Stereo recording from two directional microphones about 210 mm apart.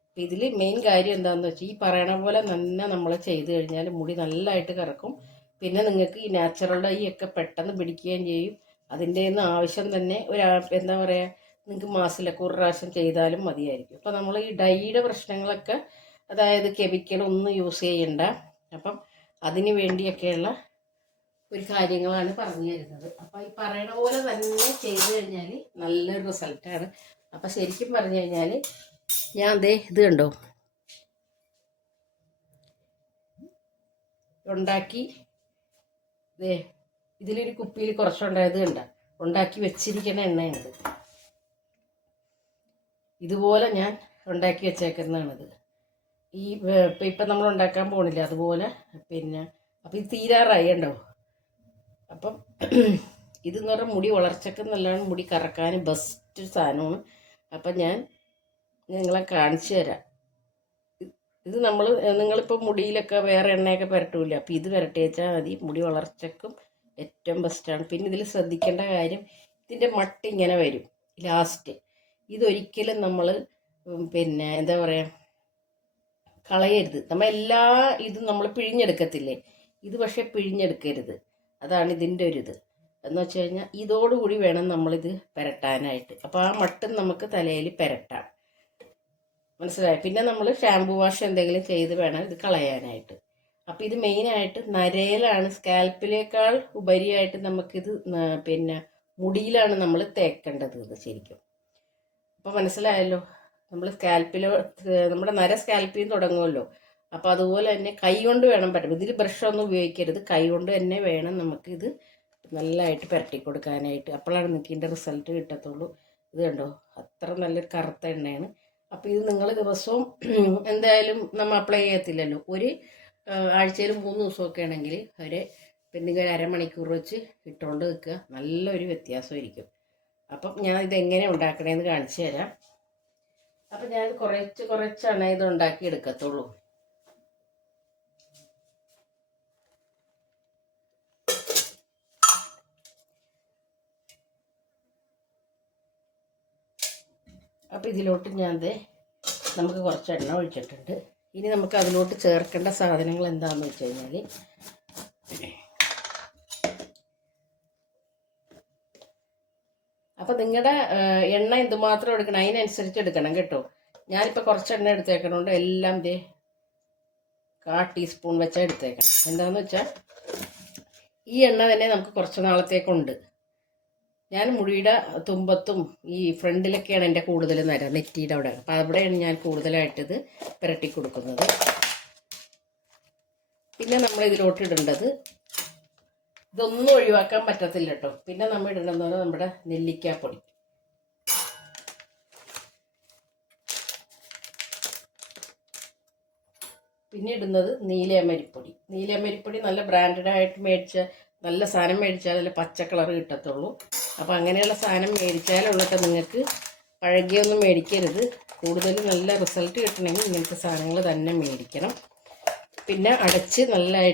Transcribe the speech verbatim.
അപ്പം ഇതിൽ മെയിൻ കാര്യം എന്താണെന്ന് വെച്ചാൽ ഈ പറയണ പോലെ തന്നെ നമ്മൾ ചെയ്ത് കഴിഞ്ഞാൽ മുടി നല്ലതായിട്ട് കറക്കും. പിന്നെ നിങ്ങൾക്ക് ഈ നാച്ചുറൽ ഡൈ ഒക്കെ പെട്ടെന്ന് പിടിക്കുകയും ചെയ്യും. അതിൻ്റെ ഒന്നും ആവശ്യം തന്നെ ഒരു എന്താ പറയുക, നിങ്ങൾക്ക് മാസത്തിലൊക്കെ ഒരു പ്രാവശ്യം ചെയ്താലും മതിയായിരിക്കും. അപ്പോൾ നമ്മൾ ഈ ഡൈയുടെ പ്രശ്നങ്ങളൊക്കെ, അതായത് കെമിക്കലൊന്നും യൂസ് ചെയ്യണ്ട. അപ്പം അതിന് വേണ്ടിയൊക്കെയുള്ള ഒരു കാര്യങ്ങളാണ് പറഞ്ഞു തരുന്നത്. അപ്പോൾ ഈ പറയണ പോലെ തന്നെ ചെയ്ത് കഴിഞ്ഞാൽ നല്ലൊരു റിസൾട്ടാണ്. അപ്പോൾ ശരിക്കും പറഞ്ഞു കഴിഞ്ഞാൽ ഞാൻ ദേ ഇത് കണ്ടോ ഉണ്ടാക്കി, ദേ ഇതിലൊരു കുപ്പിയിൽ കുറച്ചുണ്ടായത് കണ്ട ഉണ്ടാക്കി വെച്ചിരിക്കുന്ന എണ്ണയാണിത്. ഇതുപോലെ ഞാൻ ഉണ്ടാക്കി വെച്ചേക്കുന്നതാണിത്. ഈ ഇപ്പം ഇപ്പം നമ്മൾ ഉണ്ടാക്കാൻ പോകണില്ല അതുപോലെ. പിന്നെ അപ്പം ഇത് തീരാറായി ഉണ്ടോ. അപ്പം ഇതെന്ന് പറഞ്ഞാൽ മുടി വളർച്ചയ്ക്ക് നല്ലതാണ്, മുടി കറക്കാൻ ബെസ്റ്റ് സാധനമാണ്. അപ്പം ഞാൻ നിങ്ങളെ കാണിച്ചു തരാം. ഇത് നമ്മൾ നിങ്ങളിപ്പോൾ മുടിയിലൊക്കെ വേറെ എണ്ണയൊക്കെ പുരട്ടില്ല, അപ്പോൾ ഇത് പുരട്ടി വെച്ചാൽ മതി. മുടി വളർച്ചയ്ക്കും ഏറ്റവും ബെസ്റ്റാണ്. പിന്നെ ഇതിൽ ശ്രദ്ധിക്കേണ്ട കാര്യം, ഇതിൻ്റെ മട്ട ഇങ്ങനെ വരും ലാസ്റ്റ്. ഇതൊരിക്കലും നമ്മൾ പിന്നെ എന്താ പറയുക കളയരുത്. നമ്മൾ എല്ലാ ഇതും നമ്മൾ പിഴിഞ്ഞെടുക്കത്തില്ലേ, ഇത് പക്ഷേ പിഴിഞ്ഞെടുക്കരുത്. അതാണ് ഇതിൻ്റെ ഒരു ഇത് എന്ന് വെച്ച് കഴിഞ്ഞാൽ ഇതോടുകൂടി വേണം നമ്മളിത് പുരട്ടാനായിട്ട്. അപ്പോൾ ആ മട്ടും നമുക്ക് തലയിൽ പുരട്ടാം, മനസ്സിലായി. പിന്നെ നമ്മൾ ഷാമ്പു വാഷ് എന്തെങ്കിലും ചെയ്ത് വേണം ഇത് കളയാനായിട്ട്. അപ്പോൾ ഇത് മെയിനായിട്ട് നരയിലാണ്, സ്കാൽപ്പിലേക്കാൾ ഉപരിയായിട്ട് നമുക്കിത് പിന്നെ മുടിയിലാണ് നമ്മൾ തേക്കേണ്ടത് ഇത് ശരിക്കും. അപ്പോൾ മനസ്സിലായല്ലോ. നമ്മൾ സ്കാൽപ്പിലോ നമ്മുടെ നര സ്കാൽപ്പിൽ നിന്ന് തുടങ്ങുമല്ലോ. അപ്പോൾ അതുപോലെ തന്നെ കൈ കൊണ്ട് വേണം പറ്റും. ഇതിൽ ബ്രഷൊന്നും ഉപയോഗിക്കരുത്, കൈ കൊണ്ട് തന്നെ വേണം നമുക്കിത് നല്ലതായിട്ട് പുരട്ടി കൊടുക്കാനായിട്ട്. അപ്പോഴാണ് നിങ്ങൾക്ക് ഇതിൻ്റെ റിസൾട്ട് കിട്ടത്തുള്ളൂ. ഇത് കണ്ടോ അത്ര നല്ലൊരു കറുത്ത എണ്ണയാണ്. അപ്പോൾ ഇത് നിങ്ങൾ ദിവസവും എന്തായാലും നമ്മൾ അപ്ലൈ ചെയ്യത്തില്ലല്ലോ. ഒരു ആഴ്ചയിൽ മൂന്ന് ദിവസമൊക്കെ ആണെങ്കിൽ ഒരു പിന്നെ ഒരു അരമണിക്കൂർ വെച്ച് ഇട്ടുകൊണ്ട് വെക്കുക, നല്ലൊരു വ്യത്യാസമായിരിക്കും. അപ്പം ഞാൻ ഇതെങ്ങനെ ഉണ്ടാക്കണമെന്ന് കാണിച്ചു തരാം. അപ്പം ഞാൻ കുറച്ച് കുറച്ചാണ് ഇത് ഉണ്ടാക്കി എടുക്കത്തുള്ളൂ. അപ്പോൾ ഇതിലോട്ട് ഞാൻ ദേ നമുക്ക് കുറച്ച് എണ്ണ ഒഴിച്ചിട്ടുണ്ട്. ഇനി നമുക്ക് അതിലോട്ട് ചേർക്കേണ്ട സാധനങ്ങൾ എന്താണെന്ന് വെച്ച് കഴിഞ്ഞാൽ അപ്പോൾ നിങ്ങളുടെ എണ്ണ എന്തുമാത്രം എടുക്കണം അതിനനുസരിച്ച് എടുക്കണം കേട്ടോ. ഞാനിപ്പോൾ കുറച്ച് എണ്ണ എടുത്തേക്കണോണ്ട് എല്ലാം ദേ കാ ടീസ്പൂൺ വെച്ചാൽ എടുത്തേക്കണം. എന്താണെന്ന് വെച്ചാൽ ഈ എണ്ണ തന്നെ നമുക്ക് കുറച്ച് നാളത്തേക്കുണ്ട്. ഞാൻ മുടിയുടെ തുമ്പത്തും ഈ ഫ്രണ്ടിലൊക്കെയാണ് എൻ്റെ കൂടുതൽ നര, നെറ്റിയുടെ അവിടെ. അപ്പോൾ അവിടെയാണ് ഞാൻ കൂടുതലായിട്ടിത് പുരട്ടി കൊടുക്കുന്നത്. പിന്നെ നമ്മൾ ഇതിലോട്ട് ഇടേണ്ടത്, ഇതൊന്നും ഒഴിവാക്കാൻ പറ്റത്തില്ല കേട്ടോ. പിന്നെ നമ്മൾ ഇടേണ്ടതെന്ന് പറഞ്ഞാൽ നമ്മുടെ നെല്ലിക്കാപ്പൊടി. പിന്നെ ഇടുന്നത് നീലയമരിപ്പൊടി. നീലയമരിപ്പൊടി നല്ല ബ്രാൻഡഡായിട്ട് മേടിച്ച നല്ല സാധനം മേടിച്ചാലല്ലേ പച്ച കളർ കിട്ടത്തുള്ളൂ. അപ്പോൾ അങ്ങനെയുള്ള സാധനം മേടിച്ചാലുള്ളൊക്കെ നിങ്ങൾക്ക് പഴകിയൊന്നും മേടിക്കരുത്. കൂടുതൽ നല്ല റിസൾട്ട് കിട്ടണമെങ്കിൽ ഇങ്ങനത്തെ സാധനങ്ങൾ തന്നെ മേടിക്കണം. പിന്നെ അടച്ച് നല്ലതായിട്ട്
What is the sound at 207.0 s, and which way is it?
Speech, 45° left (ahead or behind).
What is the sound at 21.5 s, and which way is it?
A woman's voice, 50° left (ahead or behind).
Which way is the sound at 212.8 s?
40° left (ahead or behind).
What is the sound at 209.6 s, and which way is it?
Speech, 40° left (ahead or behind).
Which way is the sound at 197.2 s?
35° left (ahead or behind).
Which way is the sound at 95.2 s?
35° left (ahead or behind).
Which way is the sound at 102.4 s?
35° left (ahead or behind).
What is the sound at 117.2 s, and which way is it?
Speech, 45° left (ahead or behind).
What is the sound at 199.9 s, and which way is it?
Speech, 35° left (ahead or behind).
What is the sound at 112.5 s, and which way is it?
Speech, 50° left (ahead or behind).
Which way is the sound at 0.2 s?
40° left (ahead or behind).